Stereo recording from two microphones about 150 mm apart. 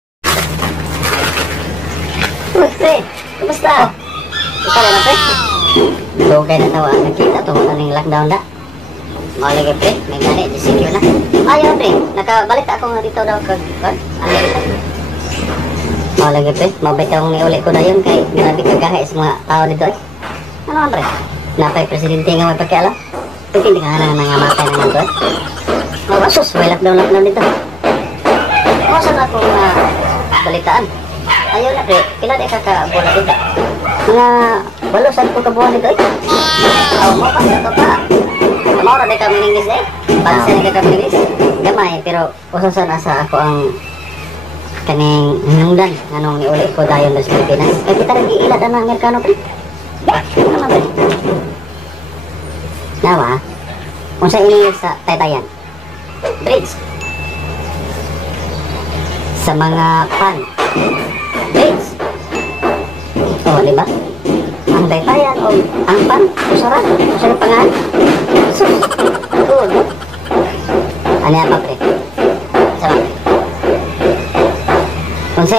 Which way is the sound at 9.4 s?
Centre (ahead or behind).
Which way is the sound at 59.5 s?
10° right (ahead or behind).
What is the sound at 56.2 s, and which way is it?
Speech, centre (ahead or behind).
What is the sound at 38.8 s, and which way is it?
Speech, centre (ahead or behind).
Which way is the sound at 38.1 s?
45° left (ahead or behind).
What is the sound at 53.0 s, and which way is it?
Speech, 10° right (ahead or behind).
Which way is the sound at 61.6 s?
Centre (ahead or behind).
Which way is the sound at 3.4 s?
Centre (ahead or behind).